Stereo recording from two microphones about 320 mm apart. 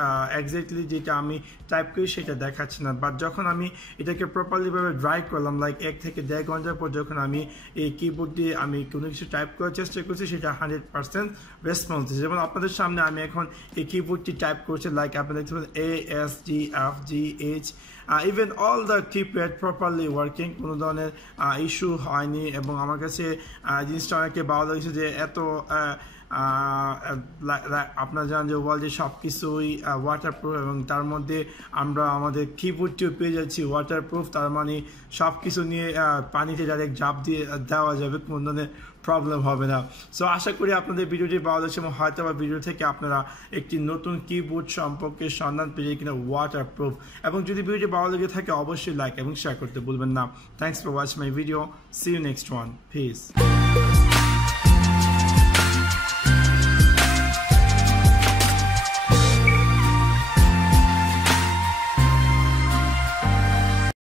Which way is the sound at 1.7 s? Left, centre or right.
Centre.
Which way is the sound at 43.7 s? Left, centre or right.
Centre.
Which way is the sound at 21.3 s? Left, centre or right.
Centre.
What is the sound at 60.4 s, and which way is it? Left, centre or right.
Music, centre.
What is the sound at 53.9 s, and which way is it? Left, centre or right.
Music, centre.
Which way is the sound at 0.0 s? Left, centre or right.
Centre.